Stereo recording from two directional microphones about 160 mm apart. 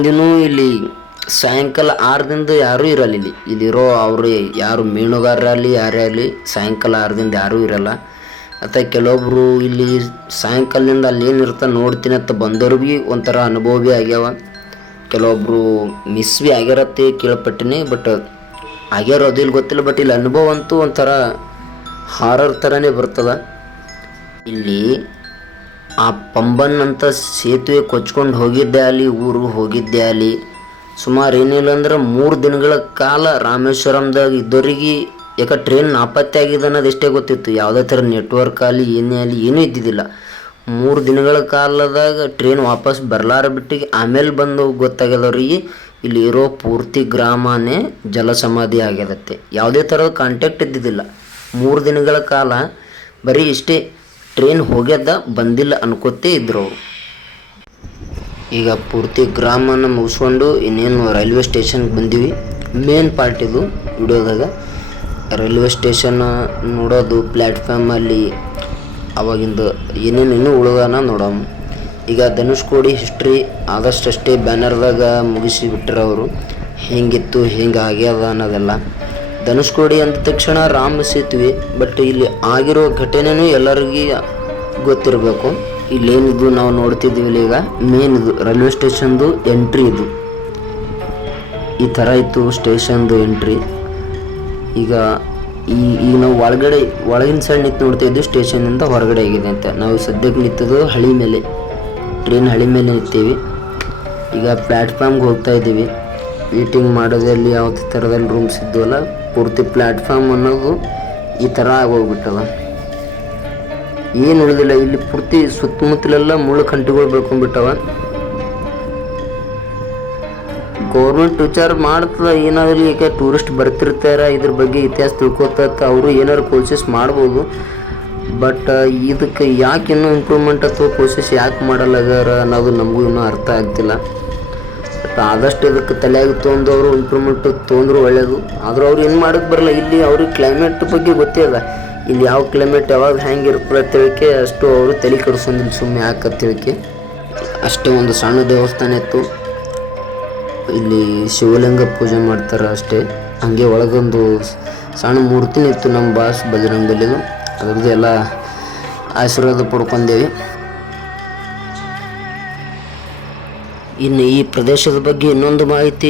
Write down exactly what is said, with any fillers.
ಇನ್ನೂ ಇಲ್ಲಿ ಸಾಯಂಕಾಲ ಆರದಿಂದ ಯಾರೂ ಇರಲ್ಲ. ಇಲ್ಲಿ ಇಲ್ಲಿರೋ ಅವರು ಯಾರು ಮೀನುಗಾರರಲ್ಲಿ ಯಾರೇ ಆಗಲಿ ಸಾಯಂಕಾಲ ಆರದಿಂದ ಯಾರೂ ಇರಲ್ಲ. ಅಥವಾ ಕೆಲವೊಬ್ಬರು ಇಲ್ಲಿ ಸಾಯಂಕಾಲದಿಂದ ಅಲ್ಲಿ ಏನಿರ್ತ ನೋಡ್ತೀನಿ ಅಂತ ಬಂದವ್ರು ಭೀ ಒಂಥರ ಅನುಭವ ಭೀ ಆಗ್ಯಾವ. ಕೆಲವೊಬ್ಬರು ಮಿಸ್ ಭೀ ಆಗ್ಯಾರತ್ತೆ ಕೇಳ್ಪಟ್ಟಿನಿ, ಬಟ್ ಆಗ್ಯಾರೋ ಅದು ಇಲ್ಲಿ ಗೊತ್ತಿಲ್ಲ. ಬಟ್ ಇಲ್ಲಿ ಅನುಭವ ಅಂತೂ ಒಂಥರ ಹಾರರ್ ಥರನೇ ಬರ್ತದೆ. ಇಲ್ಲಿ ಆ ಪಂಬನ್ ಅಂತ ಸೇತುವೆ ಕೊಚ್ಕೊಂಡು ಹೋಗಿದ್ದೆ ಅಲ್ಲಿ, ಊರು ಹೋಗಿದ್ದೆ ಅಲ್ಲಿ. ಸುಮಾರು ಏನಿಲ್ಲ ಅಂದ್ರೆ ಮೂರು ದಿನಗಳ ಕಾಲ ರಾಮೇಶ್ವರಂದಾಗ ಇದ್ದವರಿಗೆ ಯಾಕೆ ಟ್ರೈನ್ ನಾಪತ್ತೆ ಆಗಿದೆ ಅನ್ನೋದು ಎಷ್ಟೇ ಗೊತ್ತಿತ್ತು. ಯಾವುದೇ ಥರ ನೆಟ್ವರ್ಕ್ ಆಗಲಿ ಏನೇ ಆಗಲಿ ಏನೂ ಇದ್ದಿದ್ದಿಲ್ಲ. ಮೂರು ದಿನಗಳ ಕಾಲದಾಗ ಟ್ರೈನ್ ವಾಪಸ್ ಬರಲಾರ ಬಿಟ್ಟಿಗೆ ಆಮೇಲೆ ಬಂದು ಗೊತ್ತಾಗ್ಯದವ್ರಿಗೆ ಇಲ್ಲಿ ಇರೋ ಪೂರ್ತಿ ಗ್ರಾಮನೇ ಜಲಸಮಾಧಿ ಆಗ್ಯದತ್ತೆ. ಯಾವುದೇ ಥರದ ಕಾಂಟ್ಯಾಕ್ಟ್ ಇದ್ದಿದ್ದಿಲ್ಲ. ಮೂರು ದಿನಗಳ ಕಾಲ ಬರೀ ಇಷ್ಟೇ ಟ್ರೈನ್ ಹೋಗ್ಯದ ಬಂದಿಲ್ಲ ಅನ್ಕೋತೇ ಇದ್ರು ಅವರು. ಈಗ ಪೂರ್ತಿ ಗ್ರಾಮನ ಮುಗಿಸ್ಕೊಂಡು ಇನ್ನೇನು ರೈಲ್ವೆ ಸ್ಟೇಷನ್ಗೆ ಬಂದೀವಿ. ಮೇನ್ ಪಾರ್ಟ್ ಇದು ವಿಡಿಯೋದಾಗ. ರೈಲ್ವೆ ಸ್ಟೇಷನ್ ನೋಡೋದು, ಪ್ಲ್ಯಾಟ್ಫಾರ್ಮಲ್ಲಿ ಅವಾಗಿಂದ ಏನೇನು ಇನ್ನೂ ಉಳಿದಾನ ನೋಡೋಣ. ಈಗ ಧನುಷ್ಕೋಡಿ ಹಿಸ್ಟ್ರಿ ಆದಷ್ಟಷ್ಟೇ ಬ್ಯಾನರ್ದಾಗ ಮುಗಿಸಿ ಬಿಟ್ಟರವರು. ಹೆಂಗಿತ್ತು ಹೆಂಗೆ ಆಗ್ಯದ ಅನ್ನೋದೆಲ್ಲ. ಧನುಷ್ಕೋಡಿ ಅಂದ ತಕ್ಷಣ ರಾಮ ಸೇತುವೆ, ಬಟ್ ಇಲ್ಲಿ ಆಗಿರೋ ಘಟನೆನೂ ಎಲ್ಲರಿಗೂ ಗೊತ್ತಿರಬೇಕು. ಇಲ್ಲೇನಿದು ನಾವು ನೋಡ್ತಿದ್ದೀವಿ ಈಗ ಮೇನ್ ಇದು ರೈಲ್ವೆ ಸ್ಟೇಷನ್ದು ಎಂಟ್ರಿ. ಇದು ಈ ಥರ ಇತ್ತು ಸ್ಟೇಷನ್ದು ಎಂಟ್ರಿ. ಈಗ ಈ ಈಗ ನಾವು ಒಳಗಡೆ ಒಳಗಿನ ಸೈಡ್ ನಿಂತು ನೋಡ್ತಿದ್ವಿ, ಸ್ಟೇಷನಿಂದ ಹೊರಗಡೆ ಆಗಿದೆ ಅಂತ. ನಾವು ಸದ್ಯಕ್ಕೆ ನಿಂತದ್ದು ಹಳಿ ಮೇಲೆ, ಟ್ರೈನ್ ಹಳಿ ಮೇಲೆ ನಿಂತೀವಿ. ಈಗ ಪ್ಲ್ಯಾಟ್ಫಾರ್ಮ್ಗೆ ಹೋಗ್ತಾ ಇದ್ದೀವಿ. ಮೀಟಿಂಗ್ ಮಾಡೋದಲ್ಲಿ ಯಾವುದೇ ಥರದಲ್ಲಿ ರೂಮ್ಸ್ ಇದ್ದವಲ್ಲ, ಪೂರ್ತಿ ಪ್ಲ್ಯಾಟ್ಫಾರ್ಮ್ ಅನ್ನೋದು ಈ ಥರ ಆಗೋಗ್ಬಿಟ್ಟದ. ಏನು ಉಳಿದಿಲ್ಲ ಇಲ್ಲಿ. ಪೂರ್ತಿ ಸುತ್ತಮುತ್ತಲೆಲ್ಲ ಮುಳ್ಳು ಕಂಟಿಗಳು ಬೆಳ್ಕೊಂಡ್ಬಿಟ್ಟವ. ಗೌರ್ಮೆಂಟ್ ವಿಚಾರ ಮಾಡ್ತದ ಏನಾಗಲಿ, ಈಗ ಟೂರಿಸ್ಟ್ ಬರ್ತಿರ್ತಾರೆ, ಇದ್ರ ಬಗ್ಗೆ ಇತಿಹಾಸ ತಿಳ್ಕೊತ ಅವರು ಏನಾದ್ರು ಕೋಶಿಶ್ ಮಾಡ್ಬೋದು. ಬಟ್ ಇದಕ್ಕೆ ಯಾಕೆ ಇನ್ನೂ ಇಂಪ್ರೂವ್ಮೆಂಟ್ ಅಥವಾ ಕೋಶಿಶ್ ಯಾಕೆ ಮಾಡಲ್ಲಾಗಾರ ಅನ್ನೋದು ನಮಗೂ ಇನ್ನೂ ಅರ್ಥ ಆಗ್ತಿಲ್ಲ. ಬಟ್ ಆದಷ್ಟು ಇದಕ್ಕೆ ತಲೆಯಾಗಿ ತೊಗೊಂಡವರು ಇಂಪ್ರೂವ್ಮೆಂಟ್ ತೊಗೊಂಡ್ರು ಒಳ್ಳೆಯದು. ಆದರೂ ಅವ್ರು ಏನು ಮಾಡೋಕ್ಕೆ ಬರಲ್ಲ. ಇಲ್ಲಿ ಅವ್ರಿಗೆ ಕ್ಲೈಮೇಟ್ ಬಗ್ಗೆ ಗೊತ್ತೇ ಅದ. ಇಲ್ಲಿ ಯಾವ ಕ್ಲೈಮೇಟ್ ಯಾವಾಗ ಹೆಂಗೆ ಇರ್ತದೆ ಅಂತೇಳಿಕೆ ಅಷ್ಟು ಅವರು ತಲೆ ಕೆಡಿಸೋದಿಲ್ಲ ಸುಮ್ಮನೆ ಯಾಕಂತೇಳಿಕೆ. ಅಷ್ಟೇ ಒಂದು ಸಣ್ಣ ದೇವಸ್ಥಾನ ಇತ್ತು. ಇಲ್ಲಿ ಶಿವಲಿಂಗ ಪೂಜೆ ಮಾಡ್ತಾರೆ ಅಷ್ಟೇ. ಹಾಗೆ ಒಳಗೊಂದು ಸಣ್ಣ ಮೂರ್ತಿನೂ ಇತ್ತು ನಮ್ಮ ಬಾಸ್ ಬಜರಂಗಬಲಿದು. ಅದ್ರದ್ದು ಎಲ್ಲ ಆಶೀರ್ವಾದ ಪಡ್ಕೊಂಡೇವಿ. ಇನ್ನು ಈ ಪ್ರದೇಶದ ಬಗ್ಗೆ ಇನ್ನೊಂದು ಮಾಹಿತಿ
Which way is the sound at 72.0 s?
20° left (ahead or behind).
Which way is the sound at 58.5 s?
25° left (ahead or behind).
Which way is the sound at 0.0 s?
35° left (ahead or behind).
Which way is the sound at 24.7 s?
25° left (ahead or behind).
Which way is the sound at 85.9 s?
30° left (ahead or behind).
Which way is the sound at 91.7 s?
20° left (ahead or behind).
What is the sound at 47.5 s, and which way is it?
Speech, 20° left (ahead or behind).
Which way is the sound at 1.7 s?
25° left (ahead or behind).